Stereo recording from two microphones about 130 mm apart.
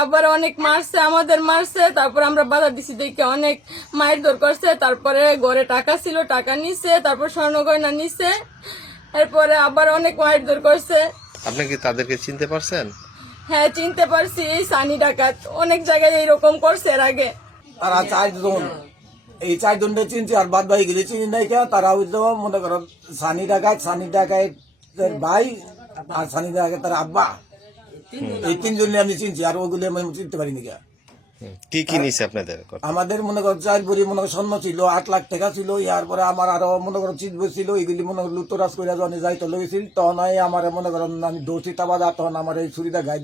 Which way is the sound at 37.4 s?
55° right (ahead or behind).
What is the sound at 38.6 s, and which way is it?
Speech, 25° right (ahead or behind).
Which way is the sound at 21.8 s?
50° right (ahead or behind).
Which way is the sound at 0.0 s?
45° right (ahead or behind).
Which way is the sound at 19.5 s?
45° right (ahead or behind).